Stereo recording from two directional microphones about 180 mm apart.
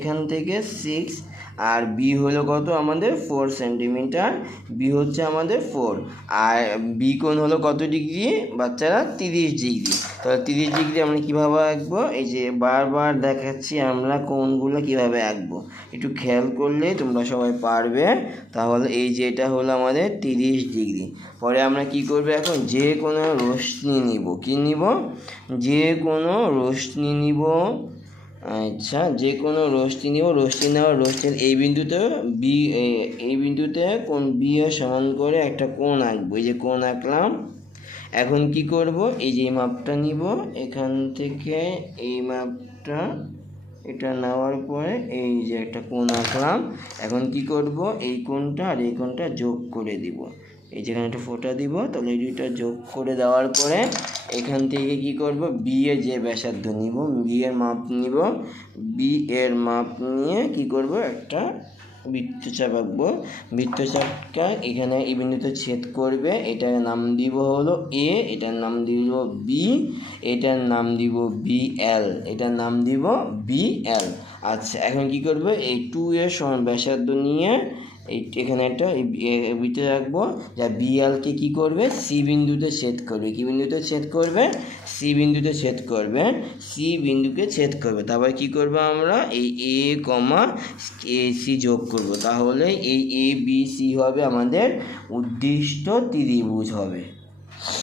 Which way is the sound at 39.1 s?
35° left (ahead or behind).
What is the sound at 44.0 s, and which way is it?
Speech, 10° left (ahead or behind).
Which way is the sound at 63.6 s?
35° left (ahead or behind).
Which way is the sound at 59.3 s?
15° left (ahead or behind).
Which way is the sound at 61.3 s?
30° left (ahead or behind).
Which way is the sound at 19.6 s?
5° right (ahead or behind).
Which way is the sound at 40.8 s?
10° left (ahead or behind).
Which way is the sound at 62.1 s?
45° left (ahead or behind).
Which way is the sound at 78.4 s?
35° left (ahead or behind).